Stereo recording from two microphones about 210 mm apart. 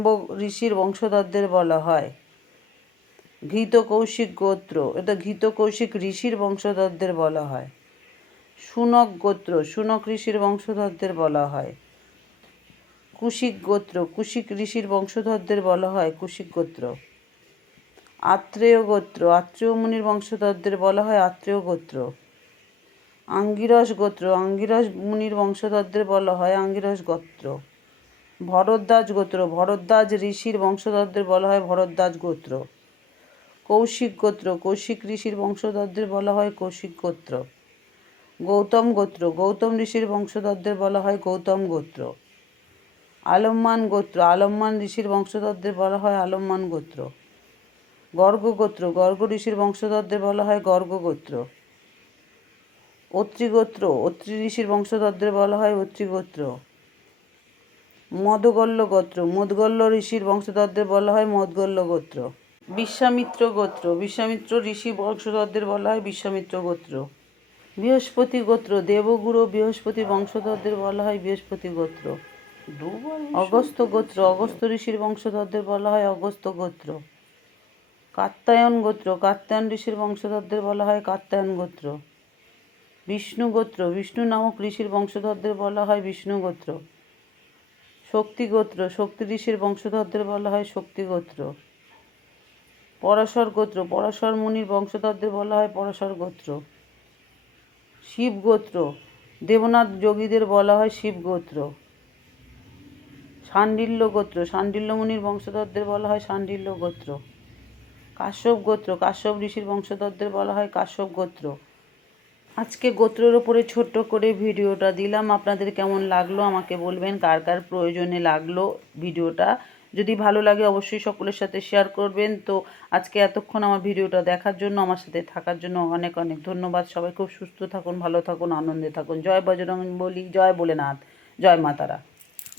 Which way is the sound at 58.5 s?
45° left (ahead or behind).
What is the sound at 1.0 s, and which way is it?
Speech, 45° left (ahead or behind).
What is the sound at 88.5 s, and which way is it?
Speech, 45° left (ahead or behind).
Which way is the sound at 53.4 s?
50° left (ahead or behind).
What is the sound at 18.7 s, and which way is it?
Speech, 45° left (ahead or behind).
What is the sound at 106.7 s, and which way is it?
A man's voice, 30° left (ahead or behind).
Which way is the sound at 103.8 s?
45° left (ahead or behind).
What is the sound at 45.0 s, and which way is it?
A man's voice, 45° left (ahead or behind).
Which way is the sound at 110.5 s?
50° left (ahead or behind).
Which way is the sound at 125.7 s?
45° left (ahead or behind).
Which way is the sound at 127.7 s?
50° left (ahead or behind).